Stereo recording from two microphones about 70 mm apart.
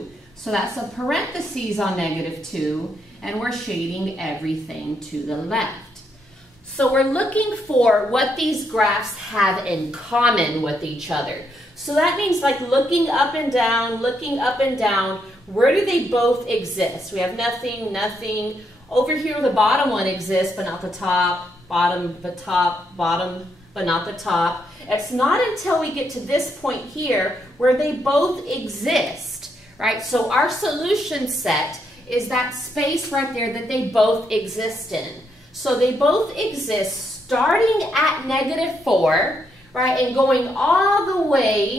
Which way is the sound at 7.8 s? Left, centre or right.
Centre.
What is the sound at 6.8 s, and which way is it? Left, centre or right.
A woman's voice, centre.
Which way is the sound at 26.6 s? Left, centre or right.
Centre.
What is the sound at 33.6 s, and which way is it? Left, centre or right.
A woman's voice, centre.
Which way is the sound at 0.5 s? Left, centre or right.
Centre.